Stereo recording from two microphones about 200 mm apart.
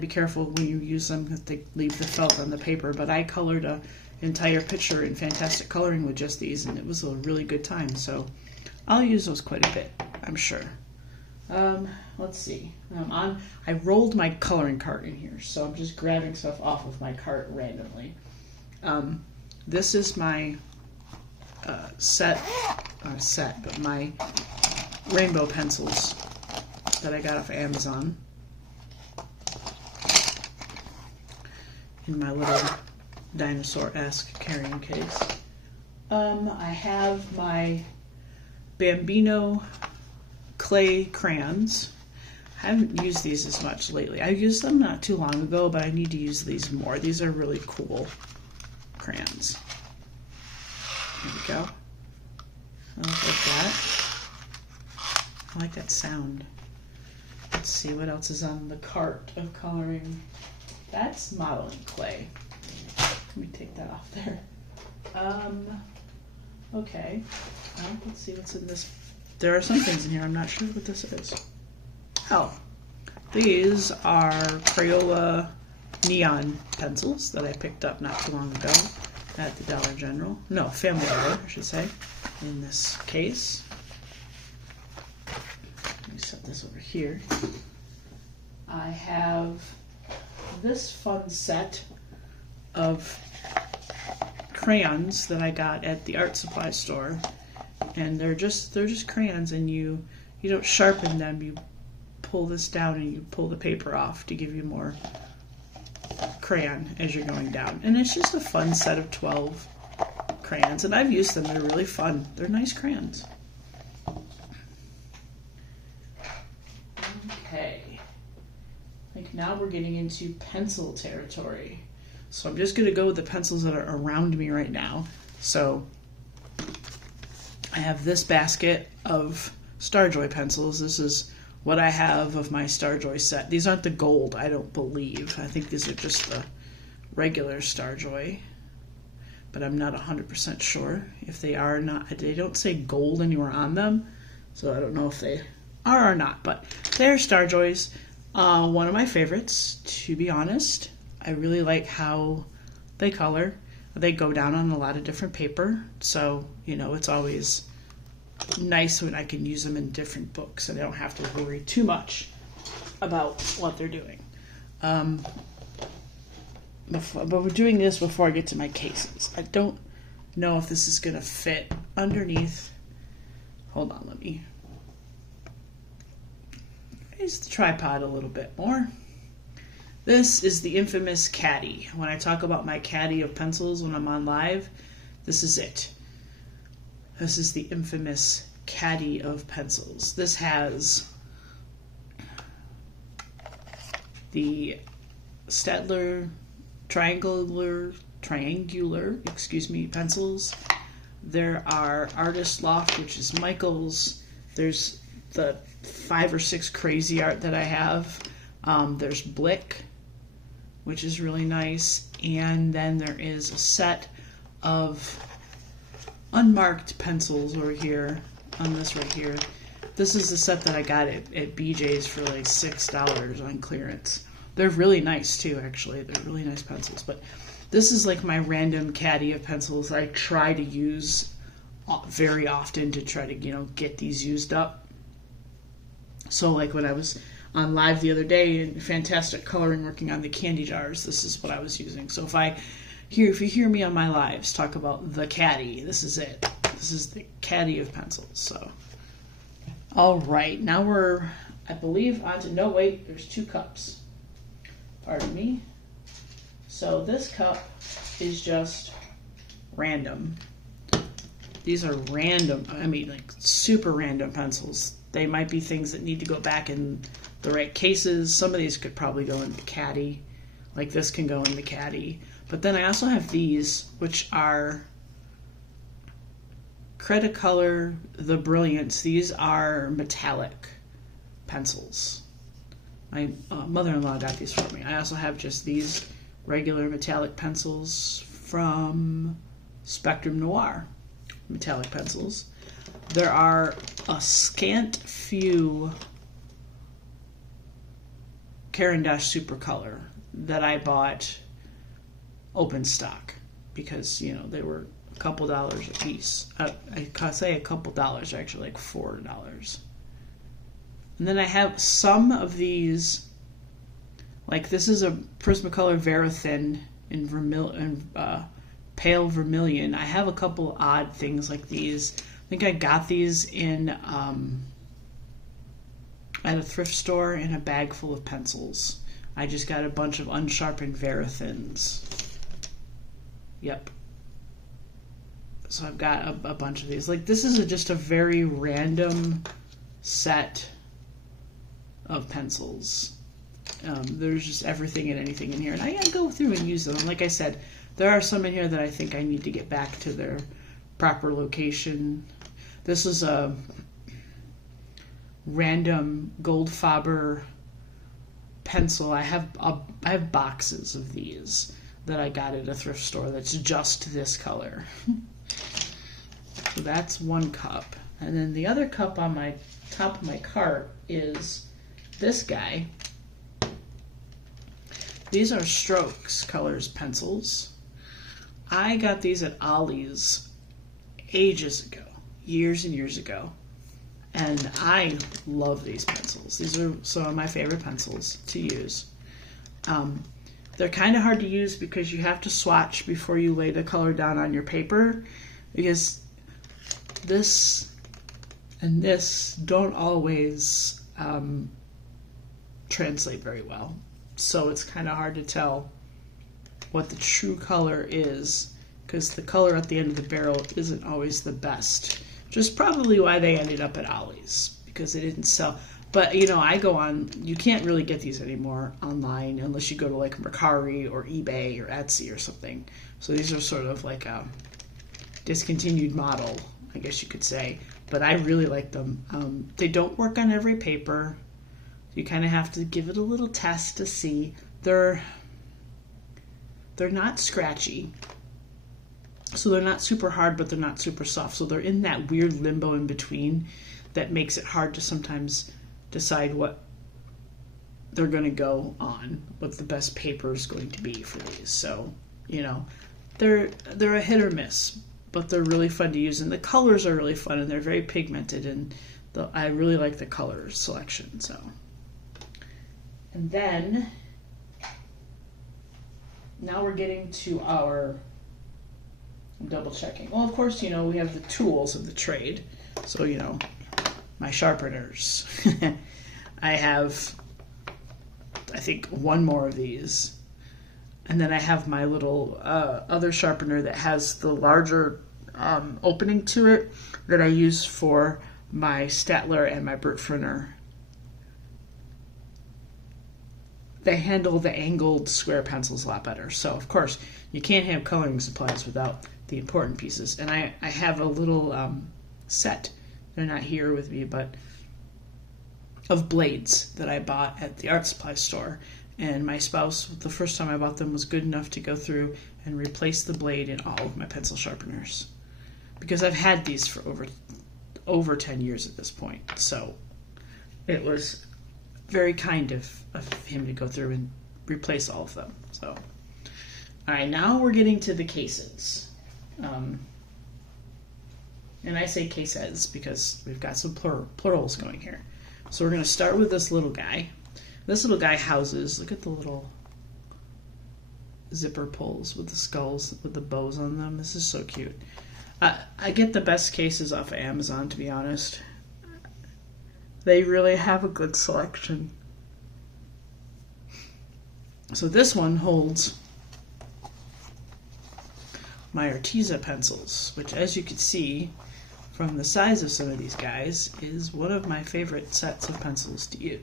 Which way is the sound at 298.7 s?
55° left (ahead or behind).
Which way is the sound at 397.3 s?
55° left (ahead or behind).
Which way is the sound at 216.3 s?
55° left (ahead or behind).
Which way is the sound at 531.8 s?
55° left (ahead or behind).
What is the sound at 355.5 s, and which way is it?
Speech, 55° left (ahead or behind).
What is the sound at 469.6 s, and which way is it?
Speech, 50° left (ahead or behind).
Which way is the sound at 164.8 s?
50° left (ahead or behind).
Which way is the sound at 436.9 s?
55° left (ahead or behind).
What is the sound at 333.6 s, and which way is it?
Speech, 55° left (ahead or behind).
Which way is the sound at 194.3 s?
55° left (ahead or behind).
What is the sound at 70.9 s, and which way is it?
Speech, 60° left (ahead or behind).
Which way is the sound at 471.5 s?
60° left (ahead or behind).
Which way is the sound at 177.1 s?
50° left (ahead or behind).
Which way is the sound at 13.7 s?
55° left (ahead or behind).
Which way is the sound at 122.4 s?
55° left (ahead or behind).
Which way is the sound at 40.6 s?
50° left (ahead or behind).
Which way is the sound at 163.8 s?
35° left (ahead or behind).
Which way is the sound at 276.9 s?
55° left (ahead or behind).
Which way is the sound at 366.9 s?
50° left (ahead or behind).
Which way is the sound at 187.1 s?
55° left (ahead or behind).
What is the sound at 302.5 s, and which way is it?
Speech, 55° left (ahead or behind).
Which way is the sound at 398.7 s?
55° left (ahead or behind).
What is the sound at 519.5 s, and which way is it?
Speech, 55° left (ahead or behind).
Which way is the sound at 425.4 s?
55° left (ahead or behind).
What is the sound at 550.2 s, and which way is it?
Speech, 55° left (ahead or behind).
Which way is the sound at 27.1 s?
55° left (ahead or behind).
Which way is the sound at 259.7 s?
55° left (ahead or behind).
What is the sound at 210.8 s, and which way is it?
Speech, 55° left (ahead or behind).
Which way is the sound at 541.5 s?
50° left (ahead or behind).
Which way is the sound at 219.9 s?
55° left (ahead or behind).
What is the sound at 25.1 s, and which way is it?
Speech, 55° left (ahead or behind).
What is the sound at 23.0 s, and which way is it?
Speech, 55° left (ahead or behind).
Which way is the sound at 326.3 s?
55° left (ahead or behind).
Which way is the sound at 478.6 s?
55° left (ahead or behind).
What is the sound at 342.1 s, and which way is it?
Speech, 55° left (ahead or behind).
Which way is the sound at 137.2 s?
50° left (ahead or behind).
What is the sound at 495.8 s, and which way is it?
Speech, 60° left (ahead or behind).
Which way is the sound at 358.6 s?
55° left (ahead or behind).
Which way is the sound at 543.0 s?
55° left (ahead or behind).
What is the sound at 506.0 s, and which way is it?
Speech, 55° left (ahead or behind).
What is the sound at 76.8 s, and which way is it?
Speech, 50° left (ahead or behind).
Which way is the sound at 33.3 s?
55° left (ahead or behind).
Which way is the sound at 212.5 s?
55° left (ahead or behind).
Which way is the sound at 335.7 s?
55° left (ahead or behind).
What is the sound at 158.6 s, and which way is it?
Speech, 55° left (ahead or behind).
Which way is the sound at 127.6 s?
50° left (ahead or behind).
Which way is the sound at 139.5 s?
55° left (ahead or behind).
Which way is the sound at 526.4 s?
55° left (ahead or behind).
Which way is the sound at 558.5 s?
55° left (ahead or behind).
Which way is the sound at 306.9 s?
60° left (ahead or behind).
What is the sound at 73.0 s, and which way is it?
Speech, 55° left (ahead or behind).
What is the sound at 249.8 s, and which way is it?
Speech, 40° left (ahead or behind).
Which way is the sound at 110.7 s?
50° left (ahead or behind).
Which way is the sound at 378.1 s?
55° left (ahead or behind).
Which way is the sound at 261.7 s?
55° left (ahead or behind).